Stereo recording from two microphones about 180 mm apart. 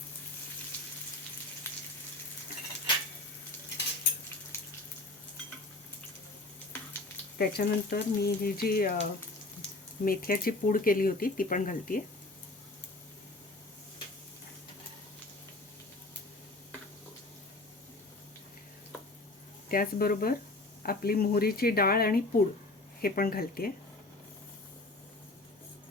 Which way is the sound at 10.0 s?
50° left (ahead or behind).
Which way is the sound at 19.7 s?
55° left (ahead or behind).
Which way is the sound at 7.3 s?
60° left (ahead or behind).